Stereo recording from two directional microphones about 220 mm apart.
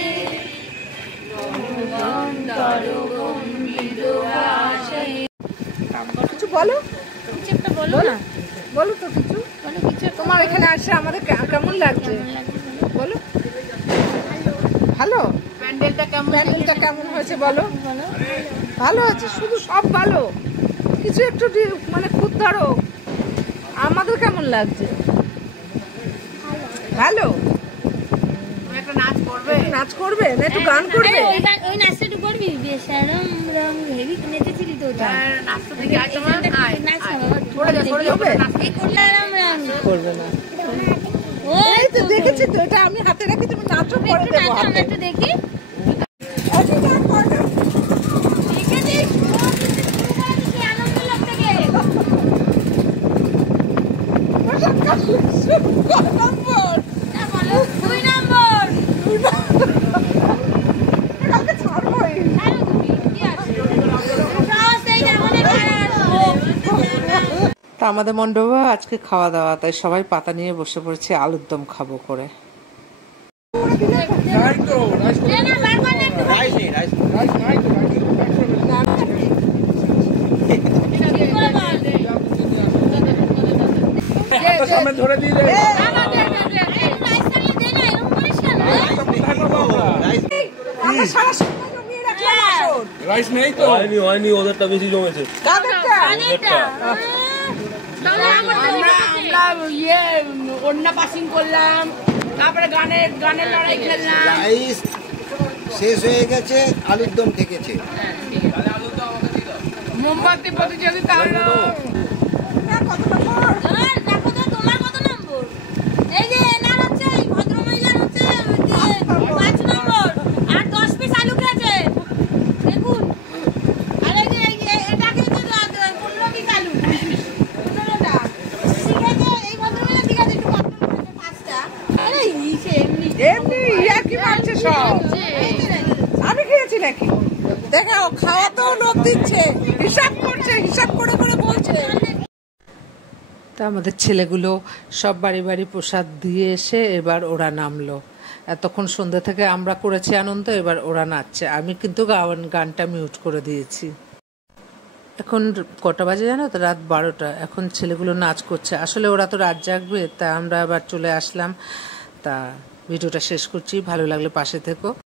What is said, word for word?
কিছু বলো, কিছু একটা বলো না, বলো তো কিছু, বলো কিছু। তোমার এখানে আসে আমাদের কেমন লাগছে বলো? ভালো। প্যান্ডেলটা কেমন, প্যান্ডেলটা কেমন হয়েছে বলো? ভালো আছে, শুধু সব ভালো, কিছু একটু মানে খুদ ধরো। আমাদের কেমন লাগছে? ভালো। একটা নাচ করবে, নাচ করবে না একটু গান করবে? ওই নাচটা একটু করবি, বেশরম রং হেভি নেচেছিলি তো ওটা। নাচটা দেখি আজ তোমার আয় নাচ থোড়া যা থোড়া যাবে, নাচ এই করলে রং রং করবে না। ওই তো দেখেছি তো, এটা আমি হাতে রাখি, তুমি নাচও করে দেবো। আমরা একটু দেখি। আচ্ছা না করো, এখানে কি আনন্দ লাগছে গে। ওটা কত নম্বর? না বলো দুই নম্বর। কাকে ছাড়বই ছাড়ো তুমি, কি আছে রাস্তায় যেমন তা আমাদের মণ্ডপে আজকে খাওয়া দাওয়া, তাই সবাই পাতা নিয়ে বসে পড়েছে আলুর দম খাবো করে। ধরে দিয়ে রাইস নেই তো, হয়নি হয়নি, ওদেরটা বেশি জমেছে। আমরা ইয়ে ওড়না পাসিং করলাম, তারপরে গানের গানের লড়াই খেললাম। রাইস শেষ হয়ে গেছে, আলুর দম থেকেছে। মোমবাতি প্রতিযোগিতা হলো। কত নম্বর? দেখো তো তোমার কত নম্বর? এই যে না হচ্ছে ভদ্র মহিলা হচ্ছে পাঁচ নম্বর, আর দশ পিস আলু খেয়েছে দেখুন। আর এই যে এটা খেয়েছে পনেরো পিস আলু, পনেরোটা ঠিক আছে। এই ভদ্র মহিলা ঠিক আছে, একটু কম করেছে পাঁচটা। আরে ইসে এমনি এমনি ইয়া কি মারছে সব। আমি খেয়েছি নাকি দেখো, খাওয়া তো লোক দিচ্ছে, হিসাব করছে, হিসাব করে করে বলছে। তা আমাদের ছেলেগুলো সব বাড়ি বাড়ি প্রসাদ দিয়ে এসে এবার ওরা নামলো। এতক্ষণ সন্ধ্যে থেকে আমরা করেছি আনন্দ, এবার ওরা নাচছে। আমি কিন্তু গান গানটা মিউট করে দিয়েছি। এখন কটা বাজে জানো তো? রাত বারোটা। এখন ছেলেগুলো নাচ করছে, আসলে ওরা তো রাত জাগবে, তা আমরা আবার চলে আসলাম। তা ভিডিওটা শেষ করছি, ভালো লাগলে পাশে থেকো।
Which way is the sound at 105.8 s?
50° left (ahead or behind).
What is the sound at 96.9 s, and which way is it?
Boat, 10° right (ahead or behind).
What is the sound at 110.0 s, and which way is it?
Speech, 45° right (ahead or behind).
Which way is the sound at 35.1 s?
10° right (ahead or behind).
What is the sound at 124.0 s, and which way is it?
Vehicle, 20° right (ahead or behind).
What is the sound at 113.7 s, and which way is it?
Vehicle, 15° left (ahead or behind).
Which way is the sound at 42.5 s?
45° right (ahead or behind).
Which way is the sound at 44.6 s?
45° right (ahead or behind).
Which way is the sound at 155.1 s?
20° right (ahead or behind).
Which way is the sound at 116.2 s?
15° left (ahead or behind).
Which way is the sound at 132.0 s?
35° right (ahead or behind).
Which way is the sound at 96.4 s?
10° right (ahead or behind).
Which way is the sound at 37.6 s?
10° right (ahead or behind).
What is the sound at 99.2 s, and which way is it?
Speech, 10° right (ahead or behind).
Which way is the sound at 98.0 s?
45° right (ahead or behind).